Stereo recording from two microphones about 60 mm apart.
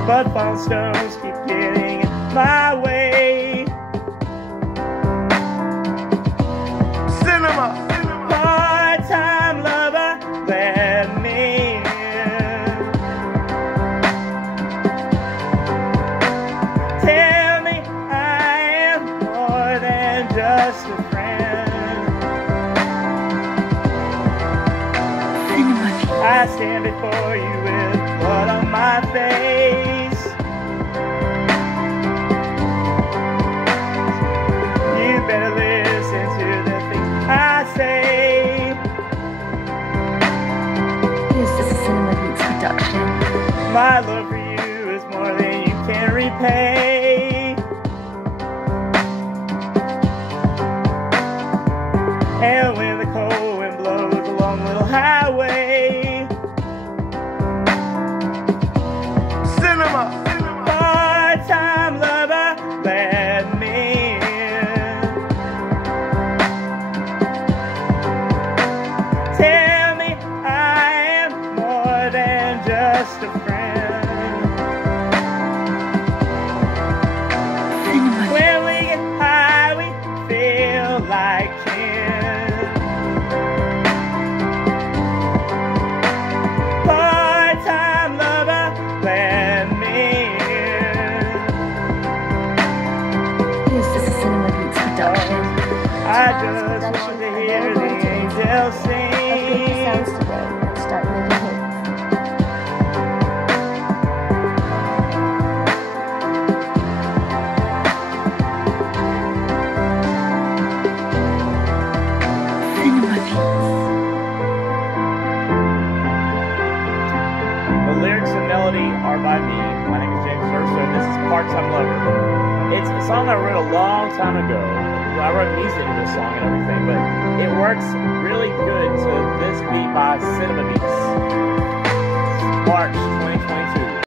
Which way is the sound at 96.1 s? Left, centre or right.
Right.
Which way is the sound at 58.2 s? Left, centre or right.
Centre.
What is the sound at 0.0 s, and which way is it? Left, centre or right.
Music, right.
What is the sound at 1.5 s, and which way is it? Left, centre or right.
Music, right.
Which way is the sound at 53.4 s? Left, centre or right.
Right.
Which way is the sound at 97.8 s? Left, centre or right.
Right.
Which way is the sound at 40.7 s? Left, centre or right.
Centre.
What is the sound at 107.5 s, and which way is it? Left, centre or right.
Music, centre.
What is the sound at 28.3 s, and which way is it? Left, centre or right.
Music, right.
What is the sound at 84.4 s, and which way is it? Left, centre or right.
Music, centre.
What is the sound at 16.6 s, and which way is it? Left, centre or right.
Music, right.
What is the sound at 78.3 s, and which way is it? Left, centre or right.
Music, right.